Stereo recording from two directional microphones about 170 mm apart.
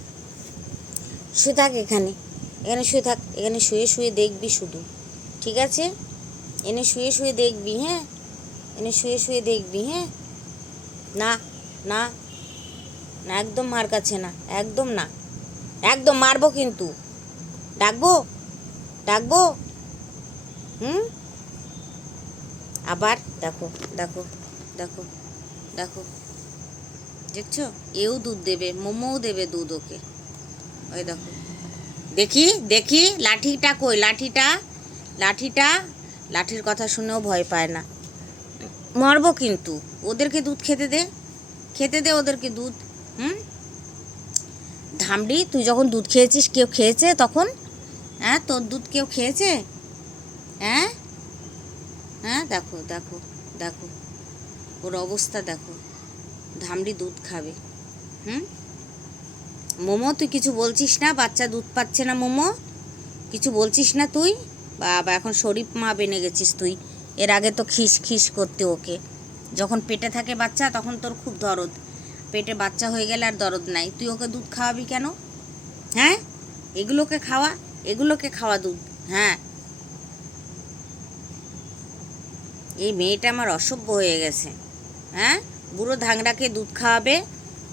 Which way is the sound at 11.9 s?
10° left (ahead or behind).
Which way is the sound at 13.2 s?
10° left (ahead or behind).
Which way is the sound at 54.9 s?
Centre (ahead or behind).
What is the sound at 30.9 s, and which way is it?
Speech, centre (ahead or behind).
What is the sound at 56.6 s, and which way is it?
Speech, centre (ahead or behind).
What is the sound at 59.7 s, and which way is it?
Speech, 5° right (ahead or behind).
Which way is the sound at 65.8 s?
5° right (ahead or behind).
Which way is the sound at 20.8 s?
10° left (ahead or behind).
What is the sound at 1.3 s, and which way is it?
A woman's voice, 25° right (ahead or behind).